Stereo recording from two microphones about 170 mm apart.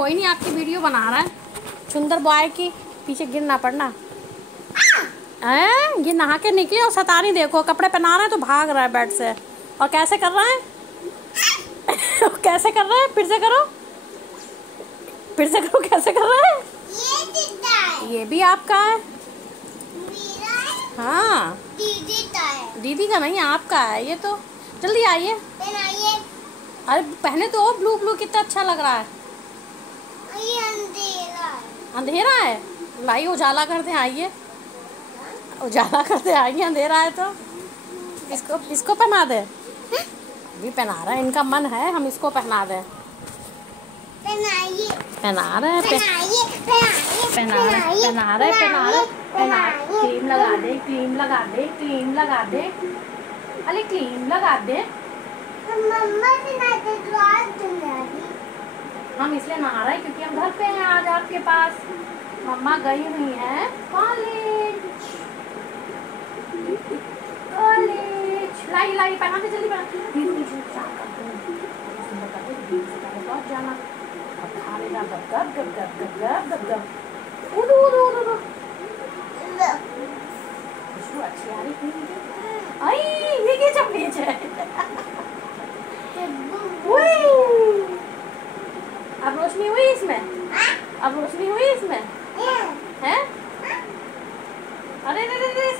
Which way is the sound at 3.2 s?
15° right (ahead or behind).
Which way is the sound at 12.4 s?
10° right (ahead or behind).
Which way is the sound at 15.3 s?
15° right (ahead or behind).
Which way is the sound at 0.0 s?
30° right (ahead or behind).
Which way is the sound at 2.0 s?
30° right (ahead or behind).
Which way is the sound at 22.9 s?
5° right (ahead or behind).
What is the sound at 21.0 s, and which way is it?
A woman's voice, 15° right (ahead or behind).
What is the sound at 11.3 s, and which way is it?
Cough, 10° right (ahead or behind).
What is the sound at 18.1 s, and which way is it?
A woman's voice, 10° right (ahead or behind).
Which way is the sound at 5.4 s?
10° right (ahead or behind).